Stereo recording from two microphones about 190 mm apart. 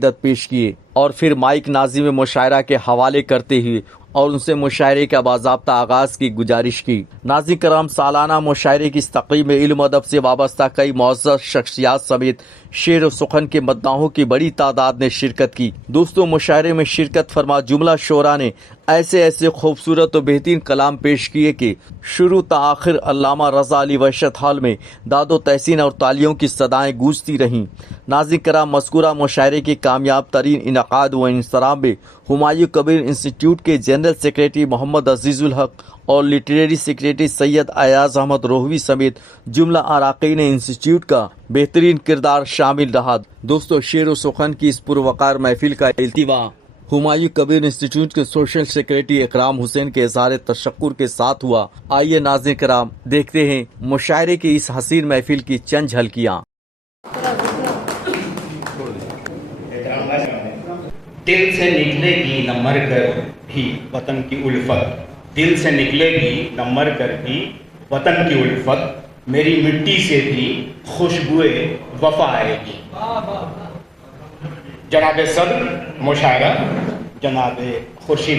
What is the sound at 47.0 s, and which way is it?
Speech, 30° right (ahead or behind).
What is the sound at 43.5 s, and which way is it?
Speech, 25° right (ahead or behind).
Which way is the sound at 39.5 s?
10° right (ahead or behind).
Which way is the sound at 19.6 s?
Centre (ahead or behind).